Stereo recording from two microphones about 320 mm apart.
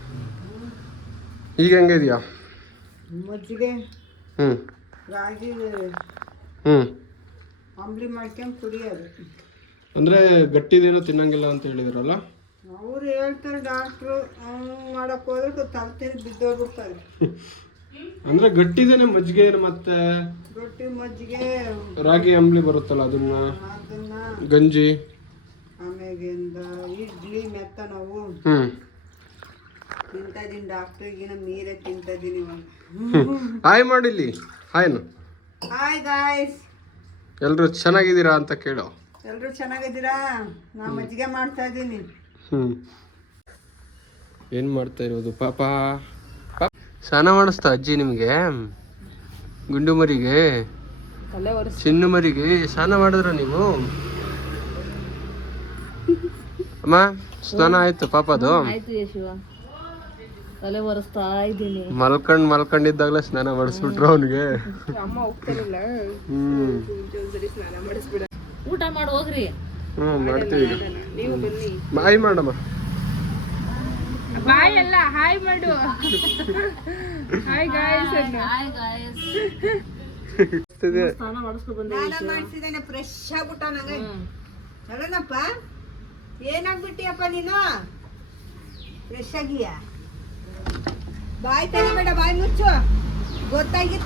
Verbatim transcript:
ಈಗ ಹೆಂಗಿದ್ಯಾ? ಮಜ್ಜಿಗೆ ಹ್ಞೂ ರಾಗಿ ಹ್ಞೂ ಅಂಬ್ಲಿ ಮಾಡ್ಕೊಂಡು ಕುಡಿಯೋದು. ಅಂದರೆ ಗಟ್ಟಿದೇನೋ ತಿನ್ನಂಗಿಲ್ಲ ಅಂತ ಹೇಳಿದ್ರಲ್ಲ ಅವ್ರು ಹೇಳ್ತಾರೆ ಡಾಕ್ಟ್ರು. ಮಾಡಕ್ಕೆ ಹೋದ್ರೆ ತಲೆ ಬಿದ್ದೋಗ್ಬಿಡ್ತಾರೆ. ಅಂದರೆ ಗಟ್ಟಿದೇನೆ ಮಜ್ಜಿಗೆ ಮತ್ತೆ ಗಟ್ಟಿ ಮಜ್ಜಿಗೆ ರಾಗಿ ಅಂಬ್ಲಿ ಬರುತ್ತಲ್ಲ ಅದನ್ನ ಅದನ್ನ ಗಂಜಿ ಆಮೇಲಿಂದ ಇಡ್ಲಿ ಮೆತ್ತ ನಾವು ಹ್ಞೂ ತಿಂತಾ ಇದೀನಿ. ಡಾಕ್ಟ್ರಿಗಿನ ಮೀರೇ ತಿಂತಾ ಇದೀನಿ ಇವಾಗ. ಹಾಯ್ ಮಾಡಿಲ್ಲಿ. ಹಾಯ್ನು ಹಾಯ್ ಗಾಯ್ಸ್, ಎಲ್ಲರೂ ಚೆನ್ನಾಗಿದ್ದೀರಾ ಅಂತ ಕೇಳೋ. ಎಲ್ಲರೂ ಚೆನ್ನಾಗಿದ್ದೀರಾ? ನಾ ಮಜ್ಜಿಗೆ ಮಾಡ್ತಾ ಇದ್ದೀನಿ. ಹ್ಞೂ ಏನು ಮಾಡ್ತಾ ಇರೋದು ಪಾಪ? ಸ್ನಾನ ಮಾಡಿಸ್ತಾ ಅಜ್ಜಿ ನಿಮಗೆ? ಗುಂಡು ಮರಿಗೆ ಚಿನ್ನು ಮರಿಗೆ ಸ್ನಾನ ಮಾಡಿದ್ರ ನೀವು? ಅಮ್ಮ ಸ್ನಾನ ಆಯ್ತು ಪಾಪದು? ತಲೆ ಒರೆಸ್ತಾ ಇದ್ದೀನಿ. ಮಲ್ಕೊಂಡ್ ಮಲ್ಕೊಂಡಿದ್ದಾಗಲೇ ಸ್ನಾನ ಮಾಡಿಸ್ಬಿಟ್ರು ಅವನಿಗೆ. ಹ್ಮ್ ಊಟ ಮಾಡಿ ಹೋಗ್ರಿ. ಹ್ಮ್ ಮಾಡ್ತೀವಿ ಈಗ. ನೀವು ಬನ್ನಿ. ಬಾಯ್ ಮಾಡಮ್ಮ. ಬಾಯ್ ಅಲ್ಲ ಹಾಯ್ ಮಾಡು. Hi guys. Hi guys. ಸ್ನಾನ ಮಾಡಿಸ್ಕೊ ಬಂದೆ. ಸ್ನಾನ ಮಾಡಿಸಿದ್ದೇನೆ ಫ್ರೆಶ್ ಆಗ್ಬಿಟ್ಟ ನನಗೆ. ಚಲೋನಪ್ಪ. ಏನಾಗ್ಬಿಟ್ಟಿಯಪ್ಪ ನೀನು? ಫ್ರೆಶ್ ಆಗಿಯಾ? ಬಾಯ್ ತೆಗಿಬೇಡ, ಬಾಯ್ ಮುಚ್ಚು. ಗೊತ್ತಾಗಿತ್ತು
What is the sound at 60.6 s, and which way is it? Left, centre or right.
A man's voice, centre.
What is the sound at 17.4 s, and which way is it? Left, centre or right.
A man's voice, left.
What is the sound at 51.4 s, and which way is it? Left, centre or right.
Speech, left.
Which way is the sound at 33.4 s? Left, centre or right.
Centre.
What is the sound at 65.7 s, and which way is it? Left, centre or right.
Speech, left.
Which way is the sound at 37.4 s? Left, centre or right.
Centre.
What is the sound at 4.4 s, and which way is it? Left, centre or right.
Speech, centre.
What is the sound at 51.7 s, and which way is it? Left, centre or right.
Speech, centre.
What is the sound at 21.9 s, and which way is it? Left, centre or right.
A man's voice, left.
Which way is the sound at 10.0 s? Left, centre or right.
Left.